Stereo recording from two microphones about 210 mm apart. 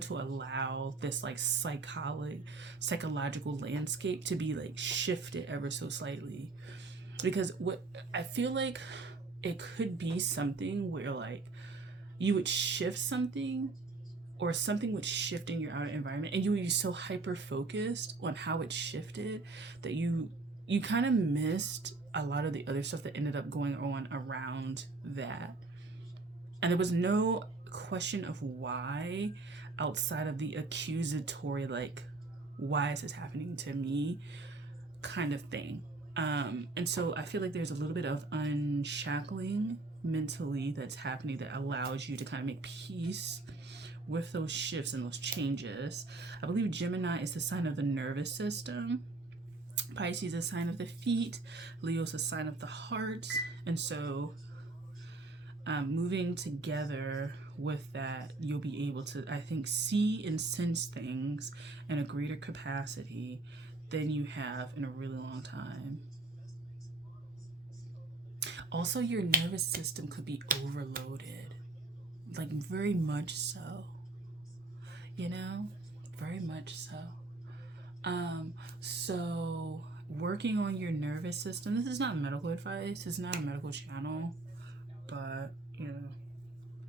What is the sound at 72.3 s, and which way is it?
Speech, 50° right (ahead or behind).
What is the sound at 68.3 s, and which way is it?
Speech, 55° right (ahead or behind).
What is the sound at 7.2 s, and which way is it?
Speech, 60° right (ahead or behind).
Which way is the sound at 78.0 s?
55° right (ahead or behind).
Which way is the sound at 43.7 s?
55° right (ahead or behind).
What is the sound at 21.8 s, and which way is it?
Speech, 55° right (ahead or behind).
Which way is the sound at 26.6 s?
55° right (ahead or behind).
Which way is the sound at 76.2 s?
55° right (ahead or behind).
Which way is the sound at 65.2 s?
55° right (ahead or behind).